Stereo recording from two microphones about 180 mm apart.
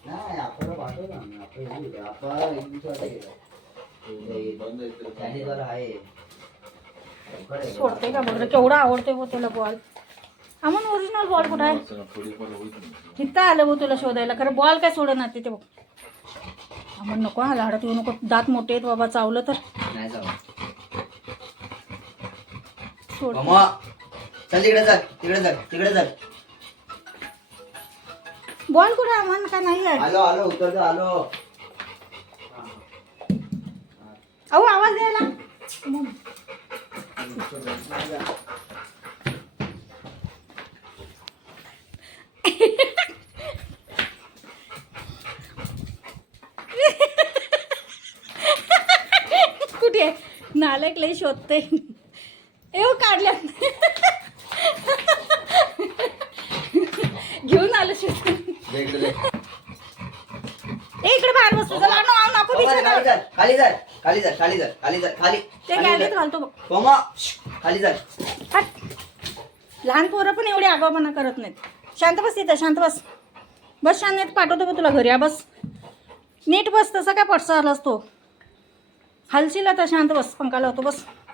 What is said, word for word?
नाही आपल्याला पाठवलं ना आपल्याला आपल्याला एक दिवसात गेलं आहे सोडते का बघ केवढा आवडते हो तुला बॉल आम्हाला ओरिजिनल बॉल कुठं आहे किती आलं हो तुला शोधायला खरं बॉल काय सोडत ना ते बघ आम्हाला नको हा लाडात येऊ नको दात मोठे आहेत बाबा चावलं तर नाही सोड चल तिकडे चल तिकडे चल तिकडे चल बॉल कुठे आम्हाला का नाही आहे आलो आलो उतर आलो अहो आवाज द्यायला कुठे नालायक लई शोधते एव काढल्या घेऊन आलं शोध इकडे बाहेर बसतो चला नको बिचारा खाली जा खाली जा खाली जा खाली जा खाली ते गॅलरीत घालतो बघ कोमा खाली जा लहान पोरं पण एवढे आगाऊपणा करत नाहीत शांत बस तिथं शांत बस बस शांत पाठवतो का तुला घरी आ बस नीट बस तसं काय पडसा आलास तो हलशील आता शांत बस पंखा लावतो बस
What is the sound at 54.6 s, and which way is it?
Laughter, 20° right (ahead or behind).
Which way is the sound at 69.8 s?
10° right (ahead or behind).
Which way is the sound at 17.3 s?
5° right (ahead or behind).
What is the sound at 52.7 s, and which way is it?
A woman's voice, 15° right (ahead or behind).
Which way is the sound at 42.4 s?
5° right (ahead or behind).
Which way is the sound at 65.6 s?
10° right (ahead or behind).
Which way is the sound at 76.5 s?
Centre (ahead or behind).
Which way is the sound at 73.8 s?
5° right (ahead or behind).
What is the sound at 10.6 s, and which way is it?
Speech, 15° right (ahead or behind).